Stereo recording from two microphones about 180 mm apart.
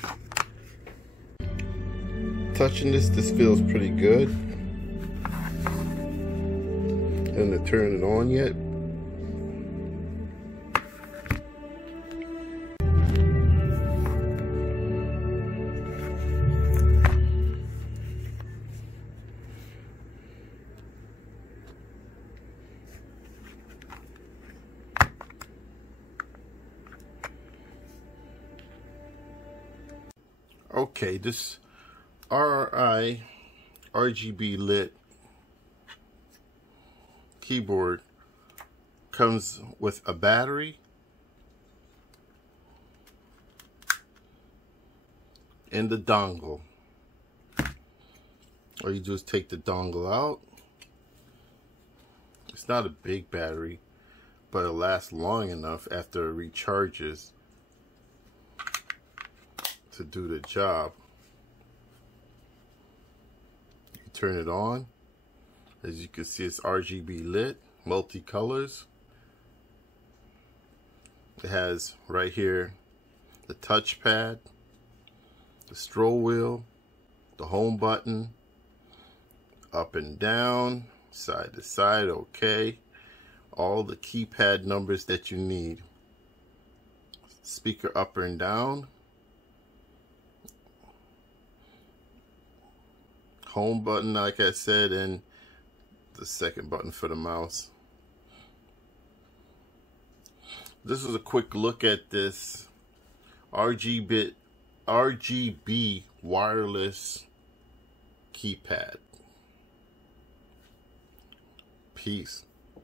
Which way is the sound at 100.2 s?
25° right (ahead or behind).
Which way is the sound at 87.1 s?
20° right (ahead or behind).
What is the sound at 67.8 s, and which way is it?
Speech, 5° right (ahead or behind).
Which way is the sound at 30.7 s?
20° right (ahead or behind).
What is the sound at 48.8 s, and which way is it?
Speech, 25° right (ahead or behind).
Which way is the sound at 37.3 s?
25° right (ahead or behind).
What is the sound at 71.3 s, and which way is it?
Speech, 15° right (ahead or behind).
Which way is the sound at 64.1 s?
20° right (ahead or behind).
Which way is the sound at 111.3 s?
20° right (ahead or behind).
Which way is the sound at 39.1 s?
15° right (ahead or behind).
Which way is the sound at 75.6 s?
20° right (ahead or behind).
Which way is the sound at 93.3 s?
20° right (ahead or behind).